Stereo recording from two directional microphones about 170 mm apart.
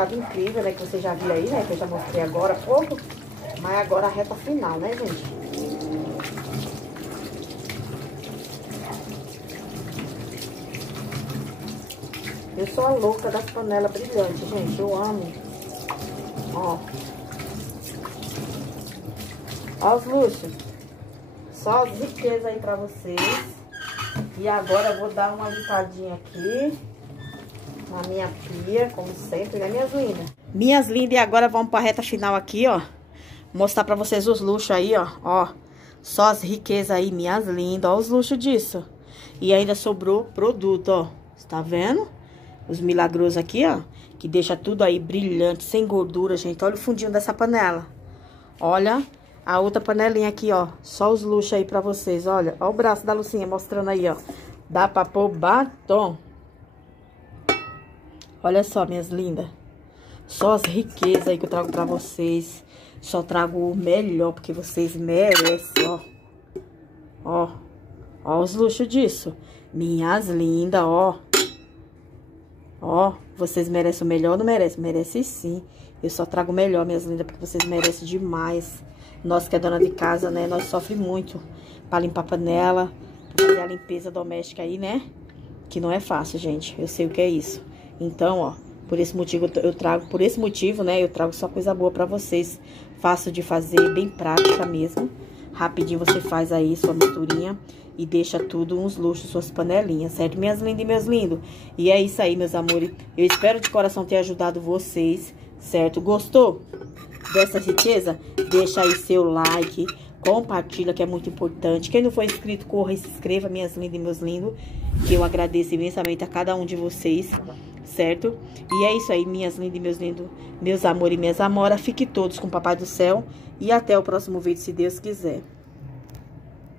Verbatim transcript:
Incrível, né? Que você já viu aí, né? Que eu já mostrei agora há pouco. Mas agora a reta final, né, gente? Eu sou a louca das panelas brilhantes, gente. Eu amo. Ó. Ó os luxos. Só as riquezas aí pra vocês. E agora eu vou dar uma limpadinha aqui na minha pia, como sempre, né, minhas lindas? Minhas lindas, e agora vamos pra reta final aqui, ó. Mostrar pra vocês os luxos aí, ó. Ó, só as riquezas aí, minhas lindas. Ó os luxos disso. E ainda sobrou produto, ó. Você tá vendo? Os milagrosos aqui, ó. Que deixa tudo aí brilhante, sem gordura, gente. Olha o fundinho dessa panela. Olha a outra panelinha aqui, ó. Só os luxos aí pra vocês, olha. Ó o braço da Lucinha mostrando aí, ó. Dá pra pôr batom. Olha só, minhas lindas. Só as riquezas aí que eu trago pra vocês. Só trago o melhor, porque vocês merecem, ó. Ó. Ó os luxos disso. Minhas lindas, ó. Ó, vocês merecem o melhor ou não merecem? Merecem sim. Eu só trago o melhor, minhas lindas, porque vocês merecem demais. Nós que é dona de casa, né? Nós sofremos muito pra limpar a panela, pra fazer a limpeza doméstica aí, né? Que não é fácil, gente. Eu sei o que é isso. Então, ó, por esse motivo eu trago, por esse motivo, né? Eu trago só coisa boa pra vocês. Fácil de fazer, bem prática mesmo. Rapidinho você faz aí sua misturinha e deixa tudo uns luxos, suas panelinhas, certo? Minhas lindas e meus lindos. E é isso aí, meus amores. Eu espero de coração ter ajudado vocês, certo? Gostou dessa riqueza? Deixa aí seu like, compartilha, que é muito importante. Quem não for inscrito, corra e se inscreva, minhas lindas e meus lindos. Que eu agradeço imensamente a cada um de vocês, certo? E é isso aí, minhas lindas e meus lindos, meus amores e minhas amoras. Fiquem todos com o Papai do Céu. E até o próximo vídeo, se Deus quiser.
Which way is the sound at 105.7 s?
Centre (ahead or behind).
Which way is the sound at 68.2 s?
Centre (ahead or behind).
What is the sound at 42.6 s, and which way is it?
Speech, 5° left (ahead or behind).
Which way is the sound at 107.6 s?
Centre (ahead or behind).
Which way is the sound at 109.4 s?
10° left (ahead or behind).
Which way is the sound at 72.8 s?
Centre (ahead or behind).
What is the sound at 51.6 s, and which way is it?
A woman's voice, 5° right (ahead or behind).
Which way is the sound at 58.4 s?
5° right (ahead or behind).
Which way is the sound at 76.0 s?
Centre (ahead or behind).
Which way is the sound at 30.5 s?
15° left (ahead or behind).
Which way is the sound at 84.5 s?
Centre (ahead or behind).